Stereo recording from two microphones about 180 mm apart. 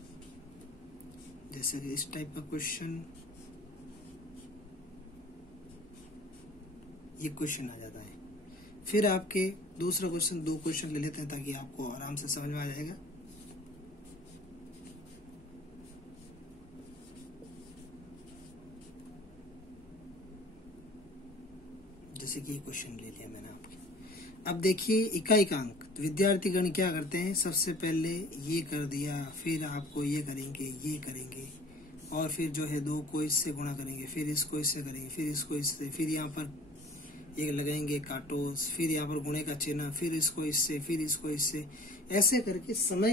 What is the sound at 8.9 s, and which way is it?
Speech, 50° left (ahead or behind).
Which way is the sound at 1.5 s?
50° left (ahead or behind).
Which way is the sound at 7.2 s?
45° left (ahead or behind).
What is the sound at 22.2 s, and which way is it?
Speech, 50° left (ahead or behind).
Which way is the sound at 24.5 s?
55° left (ahead or behind).